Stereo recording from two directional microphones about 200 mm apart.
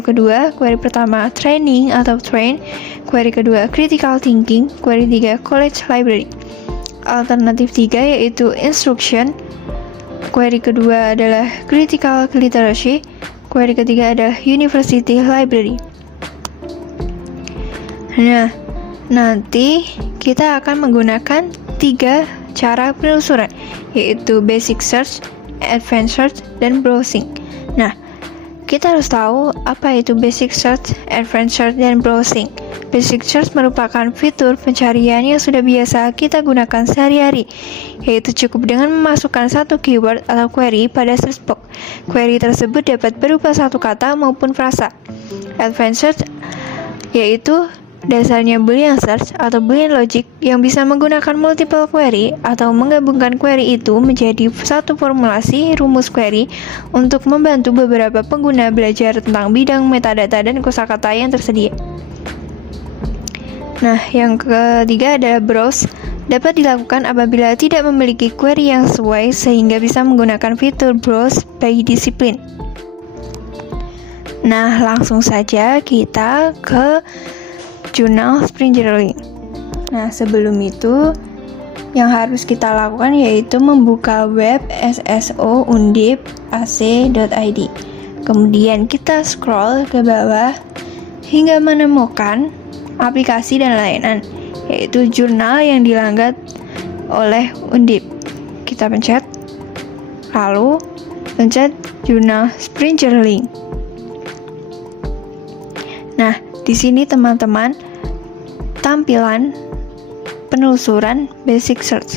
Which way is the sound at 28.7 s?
50° left (ahead or behind).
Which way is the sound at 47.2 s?
50° left (ahead or behind).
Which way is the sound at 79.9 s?
15° left (ahead or behind).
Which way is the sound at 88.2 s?
40° left (ahead or behind).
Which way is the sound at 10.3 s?
45° left (ahead or behind).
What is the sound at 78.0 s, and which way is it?
Speech, 55° left (ahead or behind).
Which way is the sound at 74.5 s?
60° left (ahead or behind).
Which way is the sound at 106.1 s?
50° left (ahead or behind).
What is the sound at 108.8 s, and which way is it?
Speech, 40° left (ahead or behind).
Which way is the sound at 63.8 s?
50° left (ahead or behind).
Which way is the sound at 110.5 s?
40° left (ahead or behind).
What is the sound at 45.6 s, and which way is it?
Speech, 50° left (ahead or behind).